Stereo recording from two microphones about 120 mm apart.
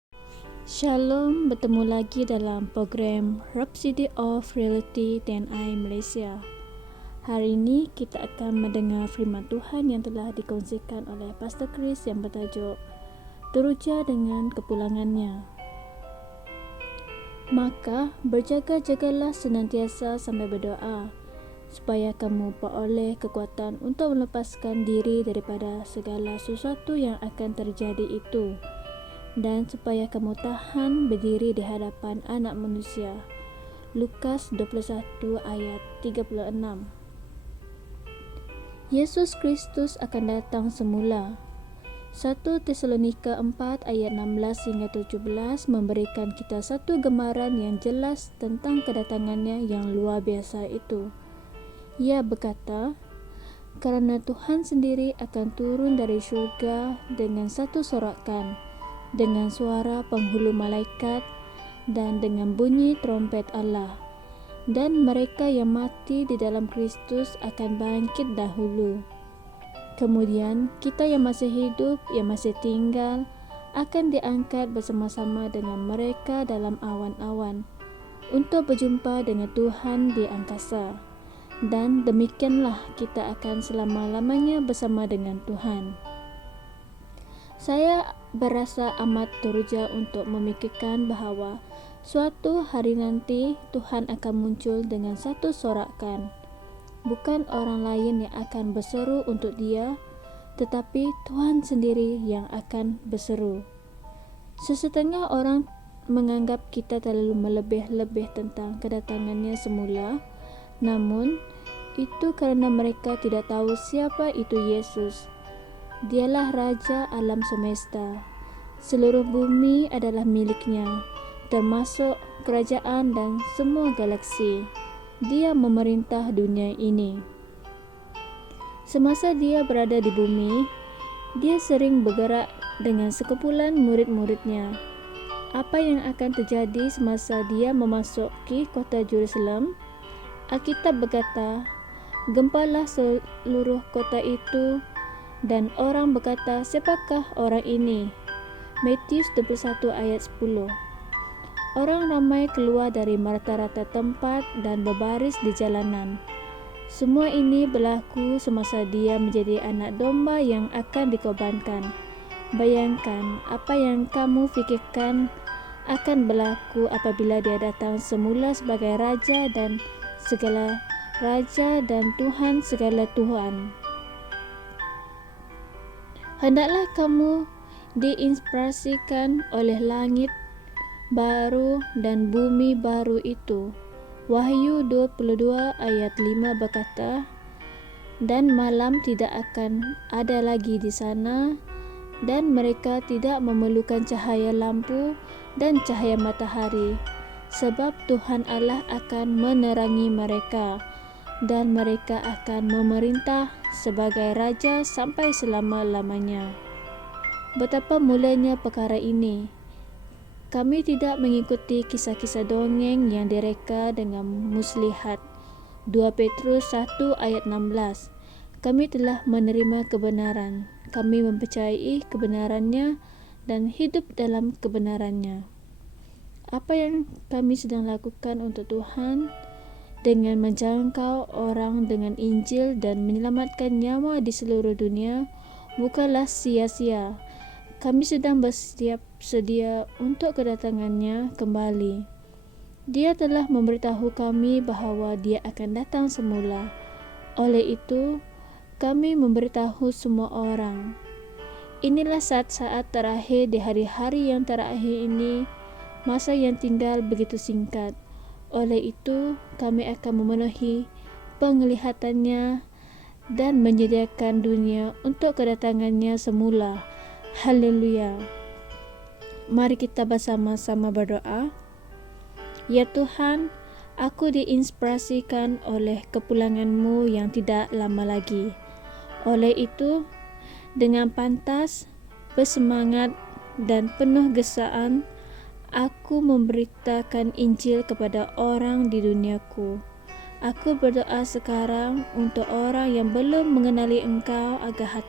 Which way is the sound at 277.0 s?
70° right (ahead or behind).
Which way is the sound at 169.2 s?
40° right (ahead or behind).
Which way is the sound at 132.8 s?
50° right (ahead or behind).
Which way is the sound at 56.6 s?
35° right (ahead or behind).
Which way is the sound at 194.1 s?
90° right.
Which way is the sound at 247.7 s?
60° right (ahead or behind).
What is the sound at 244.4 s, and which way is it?
A woman's voice, 70° right (ahead or behind).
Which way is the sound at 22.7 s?
35° right (ahead or behind).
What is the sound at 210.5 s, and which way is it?
A woman's voice, 90° right.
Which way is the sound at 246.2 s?
35° right (ahead or behind).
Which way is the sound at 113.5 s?
35° right (ahead or behind).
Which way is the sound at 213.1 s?
75° right (ahead or behind).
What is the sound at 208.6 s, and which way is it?
A woman's voice, 80° right.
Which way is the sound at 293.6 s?
75° right (ahead or behind).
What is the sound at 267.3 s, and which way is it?
A woman's voice, 65° right (ahead or behind).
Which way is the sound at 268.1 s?
35° right (ahead or behind).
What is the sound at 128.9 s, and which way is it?
Speech, 40° right (ahead or behind).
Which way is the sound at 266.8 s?
40° right (ahead or behind).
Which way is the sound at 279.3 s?
75° right (ahead or behind).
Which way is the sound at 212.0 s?
35° right (ahead or behind).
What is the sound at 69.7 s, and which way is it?
Speech, 30° right (ahead or behind).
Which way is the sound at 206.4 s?
35° right (ahead or behind).